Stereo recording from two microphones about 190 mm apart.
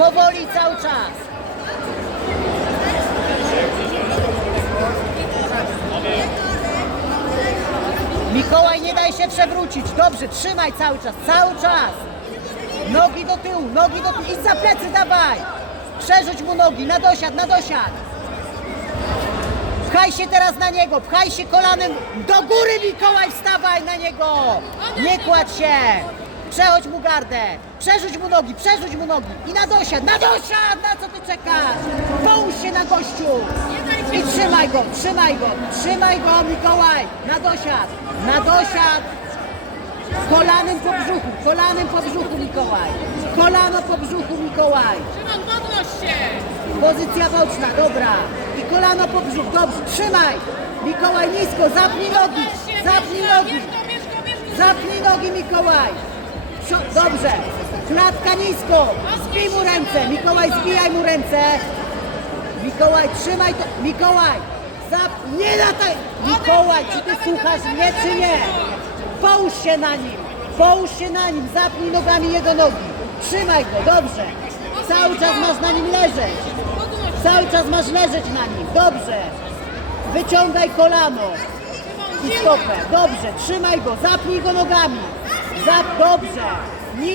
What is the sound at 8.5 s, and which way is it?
A man's voice, 65° right (ahead or behind).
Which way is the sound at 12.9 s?
60° right (ahead or behind).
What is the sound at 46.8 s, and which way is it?
Speech, 55° right (ahead or behind).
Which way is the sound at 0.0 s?
60° right (ahead or behind).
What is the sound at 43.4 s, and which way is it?
Speech, 55° right (ahead or behind).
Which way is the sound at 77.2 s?
45° right (ahead or behind).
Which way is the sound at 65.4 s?
55° right (ahead or behind).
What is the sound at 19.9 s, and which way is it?
Speech, 60° right (ahead or behind).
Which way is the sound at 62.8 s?
55° right (ahead or behind).